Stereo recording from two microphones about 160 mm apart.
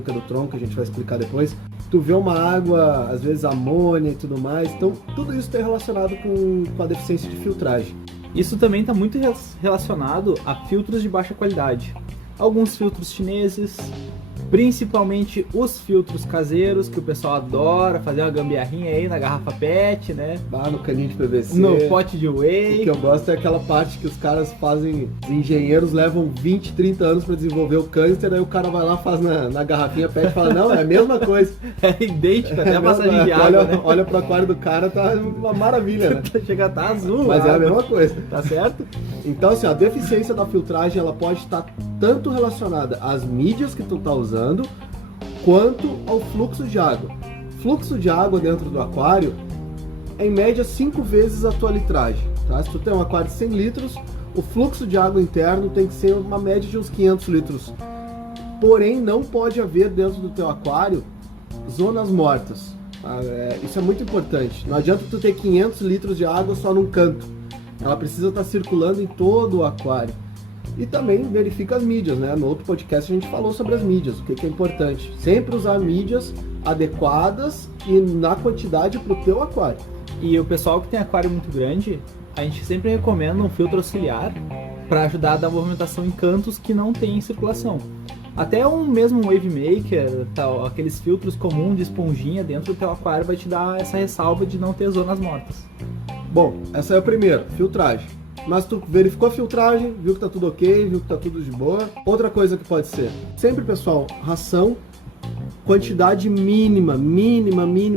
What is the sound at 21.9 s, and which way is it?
Speech, 40° right (ahead or behind).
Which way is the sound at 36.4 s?
40° right (ahead or behind).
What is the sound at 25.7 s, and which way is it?
Speech, 45° right (ahead or behind).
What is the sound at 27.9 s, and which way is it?
Speech, 45° right (ahead or behind).